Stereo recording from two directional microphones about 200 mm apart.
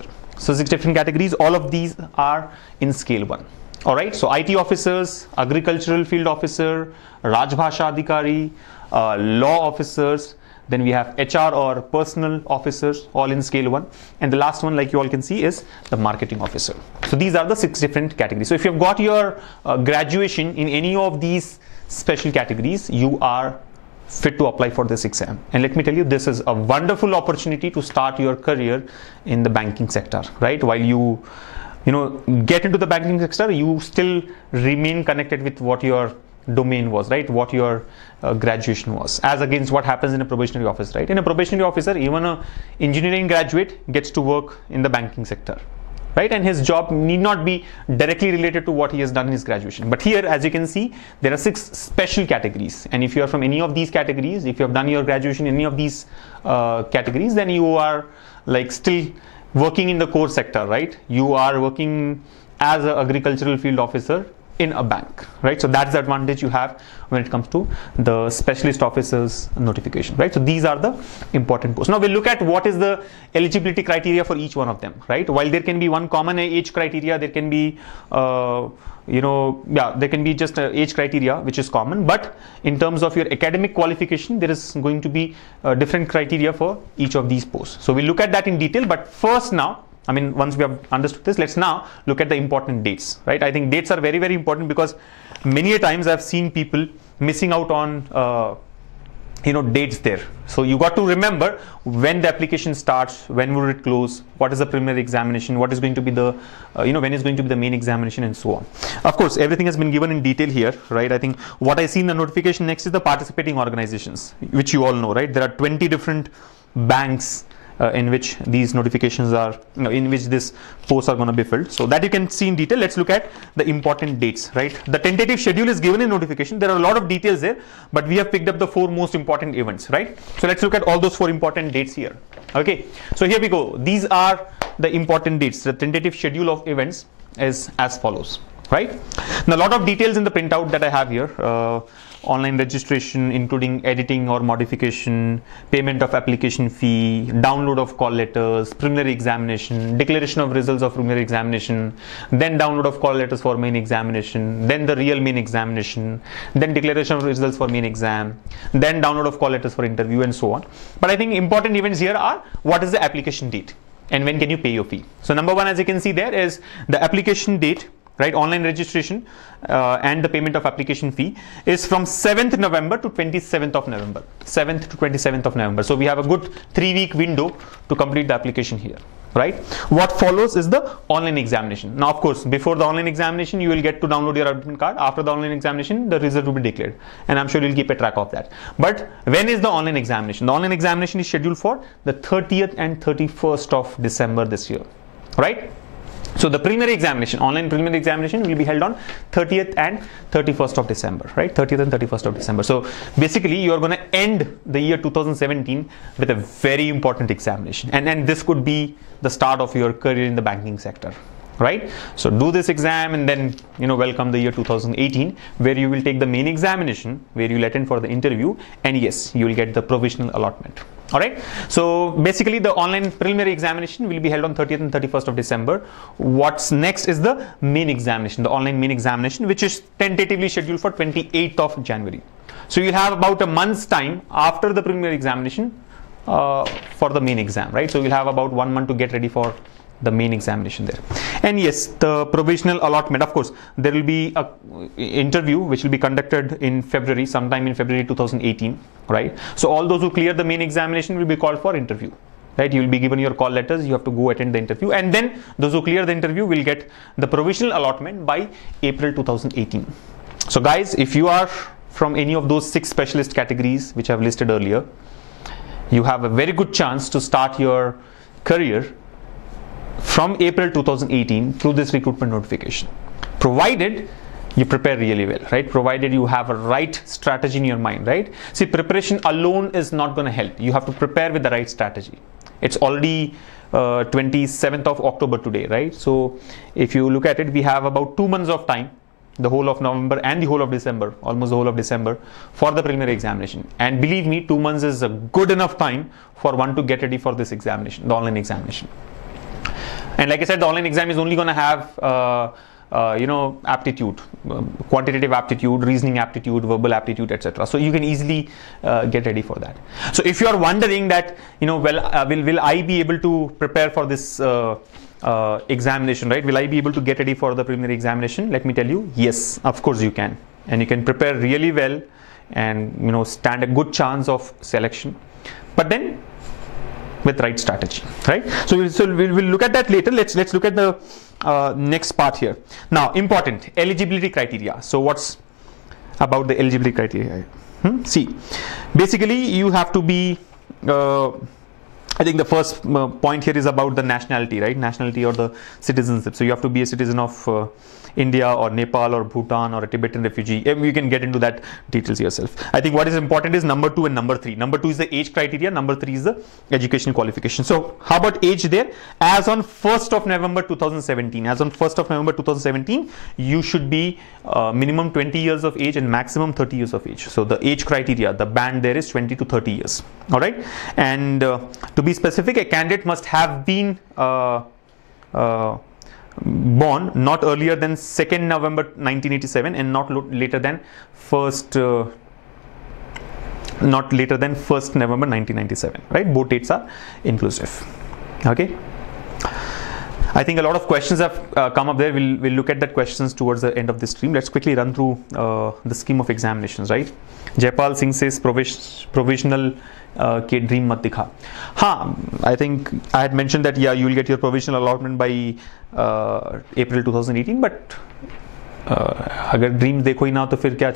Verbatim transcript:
So six different categories, all of these are in scale one. All right, so I T officers, agricultural field officer, Rajbhasha Adhikari, uh, law officers, then we have H R or personal officers, all in scale one. And the last one, like you all can see, is the marketing officer. So these are the six different categories. So if you've got your uh, graduation in any of these special categories, you are fit to apply for this exam. And let me tell you, this is a wonderful opportunity to start your career in the banking sector, right? While you you know get into the banking sector, you still remain connected with what your domain was, right? What your uh, graduation was, as against what happens in a probationary office, right? In a probationary officer, even a engineering graduate gets to work in the banking sector, right? And his job need not be directly related to what he has done in his graduation. But here, as you can see, there are six special categories. And if you are from any of these categories, if you have done your graduation in any of these uh, categories, then you are like still working in the core sector, right? You are working as an agricultural field officer in a bank, right? So that's the advantage you have when it comes to the specialist officers notification, right? So these are the important posts. Now we'll look at what is the eligibility criteria for each one of them, right? While there can be one common age criteria, there can be uh, you know yeah there can be just a age criteria which is common, but in terms of your academic qualification, there is going to be uh, different criteria for each of these posts. So we'll look at that in detail, but first now, I mean, once we have understood this, let's now look at the important dates, right? I think dates are very, very important, because many a times I've seen people missing out on, uh, you know, dates there. So you got to remember when the application starts, when will it close, what is the preliminary examination, what is going to be the, uh, you know, when is going to be the main examination, and so on. Of course, everything has been given in detail here, right? I think what I see in the notification next is the participating organizations, which you all know, right? There are twenty different banks Uh, in which these notifications are, you know, in which this posts are going to be filled. So that you can see in detail. Let's look at the important dates, right? The tentative schedule is given in notification. There are a lot of details there, but we have picked up the four most important events, right? So let's look at all those four important dates here. Okay, so here we go. These are the important dates. The tentative schedule of events is as follows, right? Now a lot of details in the printout that I have here. Uh, online registration, including editing or modification, payment of application fee, download of call letters, preliminary examination, declaration of results of preliminary examination, then download of call letters for main examination, then the real main examination, then declaration of results for main exam, then download of call letters for interview, and so on. But I think important events here are, what is the application date and when can you pay your fee? So number one, as you can see there, is the application date, right? Online registration uh, and the payment of application fee is from seventh November to twenty-seventh of November. seventh to twenty-seventh of November. So we have a good three week window to complete the application here, right? What follows is the online examination. Now, of course, before the online examination, you will get to download your admit card. After the online examination, the result will be declared, and I'm sure you'll keep a track of that. But when is the online examination? The online examination is scheduled for the thirtieth and thirty-first of December this year, right? So the preliminary examination, online preliminary examination, will be held on thirtieth and thirty-first of December, right? thirtieth and thirty-first of December. So basically, you are going to end the year two thousand seventeen with a very important examination, and and this could be the start of your career in the banking sector. right? So do this exam and then, you know, welcome the year two thousand eighteen, where you will take the main examination, where you'll attend for the interview, and yes, you will get the provisional allotment. All right. So basically the online preliminary examination will be held on thirtieth and thirty-first of December. What's next is the main examination, the online main examination, which is tentatively scheduled for twenty-eighth of January. So you'll have about a month's time after the preliminary examination uh, for the main exam, right? So you'll have about one month to get ready for the main examination there. And yes, the provisional allotment, of course, there will be a interview which will be conducted in February, sometime in February two thousand eighteen, right? So all those who clear the main examination will be called for interview, right? You will be given your call letters, you have to go attend the interview, and then those who clear the interview will get the provisional allotment by April two thousand eighteen. So guys, if you are from any of those six specialist categories which I have listed earlier, you have a very good chance to start your career from April two thousand eighteen through this recruitment notification, provided you prepare really well, right? Provided you have a right strategy in your mind, right? See, preparation alone is not going to help. You have to prepare with the right strategy. It's already uh, twenty-seventh of October today, right? So if you look at it, we have about two months of time, the whole of November and the whole of December, almost the whole of December, for the preliminary examination. And believe me, two months is a good enough time for one to get ready for this examination, the online examination. And like I said, the online exam is only going to have, uh, uh, you know, aptitude, um, quantitative aptitude, reasoning aptitude, verbal aptitude, et cetera. So you can easily uh, get ready for that. So if you are wondering that, you know, well, uh, will will I be able to prepare for this uh, uh, examination, right? Will I be able to get ready for the preliminary examination? Let me tell you, yes, of course you can, and you can prepare really well, and you know, stand a good chance of selection. But then, with right strategy, right? So we'll, so we'll, we'll look at that later. Let's let's look at the uh, next part here. Now, important eligibility criteria. So what's about the eligibility criteria? Hmm? See, basically you have to be. Uh, I think the first uh, point here is about the nationality, right? Nationality or the citizenship. So you have to be a citizen of uh, India or Nepal or Bhutan or a Tibetan refugee. You can get into that details yourself. I think what is important is number two and number three. Number two is the age criteria. Number three is the education qualification. So how about age there? As on first of November two thousand seventeen, as on first of November two thousand seventeen, you should be uh, minimum twenty years of age and maximum thirty years of age. So the age criteria, the band there is twenty to thirty years. All right. And uh, to be specific, a candidate must have been uh, uh, born not earlier than second November nineteen eighty-seven and not later than first uh, not later than first November nineteen ninety-seven, right? Both dates are inclusive. Okay, I think a lot of questions have uh, come up there. We'll, we'll look at that questions towards the end of this stream. Let's quickly run through uh, the scheme of examinations, right? Jaipal Singh says provis provisional uh, ke dream mat dikha. Ha, I think I had mentioned that, yeah, you will get your provisional allotment by uh, April two thousand eighteen, but uh, agar dream dekho hi na to fir kya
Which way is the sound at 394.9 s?
35° left (ahead or behind).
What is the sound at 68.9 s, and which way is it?
A man's voice, 25° left (ahead or behind).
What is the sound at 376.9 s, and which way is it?
Speech, 15° left (ahead or behind).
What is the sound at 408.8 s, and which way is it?
Speech, 20° left (ahead or behind).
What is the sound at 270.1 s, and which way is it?
A man's voice, 15° left (ahead or behind).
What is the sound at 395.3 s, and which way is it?
Speech, 20° left (ahead or behind).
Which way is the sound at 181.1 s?
15° left (ahead or behind).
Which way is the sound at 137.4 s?
10° left (ahead or behind).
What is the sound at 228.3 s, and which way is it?
A man's voice, 15° left (ahead or behind).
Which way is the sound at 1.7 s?
10° left (ahead or behind).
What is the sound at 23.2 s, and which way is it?
A man's voice, 15° left (ahead or behind).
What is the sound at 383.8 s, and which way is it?
Speech, 15° left (ahead or behind).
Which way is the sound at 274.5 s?
15° left (ahead or behind).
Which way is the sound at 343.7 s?
25° left (ahead or behind).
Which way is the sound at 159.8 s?
15° left (ahead or behind).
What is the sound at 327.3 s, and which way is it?
A man's voice, 15° left (ahead or behind).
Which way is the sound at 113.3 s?
15° left (ahead or behind).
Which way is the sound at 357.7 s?
25° left (ahead or behind).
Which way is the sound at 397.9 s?
20° left (ahead or behind).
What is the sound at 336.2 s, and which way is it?
A man's voice, 15° left (ahead or behind).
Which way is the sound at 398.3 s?
10° left (ahead or behind).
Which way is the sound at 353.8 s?
20° left (ahead or behind).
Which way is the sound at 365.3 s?
15° left (ahead or behind).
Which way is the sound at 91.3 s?
10° left (ahead or behind).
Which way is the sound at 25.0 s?
10° left (ahead or behind).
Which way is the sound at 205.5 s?
15° left (ahead or behind).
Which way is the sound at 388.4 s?
15° left (ahead or behind).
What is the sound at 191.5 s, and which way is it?
Speech, 20° left (ahead or behind).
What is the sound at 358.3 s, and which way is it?
Speech, 10° left (ahead or behind).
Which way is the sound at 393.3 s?
20° left (ahead or behind).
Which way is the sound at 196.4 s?
10° left (ahead or behind).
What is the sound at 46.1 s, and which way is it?
Speech, 15° left (ahead or behind).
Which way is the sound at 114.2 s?
10° left (ahead or behind).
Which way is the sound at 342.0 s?
10° left (ahead or behind).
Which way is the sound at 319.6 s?
15° left (ahead or behind).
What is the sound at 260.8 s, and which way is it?
A man's voice, 10° left (ahead or behind).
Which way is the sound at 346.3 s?
10° left (ahead or behind).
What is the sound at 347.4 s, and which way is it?
Speech, 25° left (ahead or behind).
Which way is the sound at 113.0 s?
25° left (ahead or behind).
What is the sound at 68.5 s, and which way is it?
A man's voice, 10° left (ahead or behind).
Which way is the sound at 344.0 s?
15° left (ahead or behind).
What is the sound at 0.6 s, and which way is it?
Speech, 10° left (ahead or behind).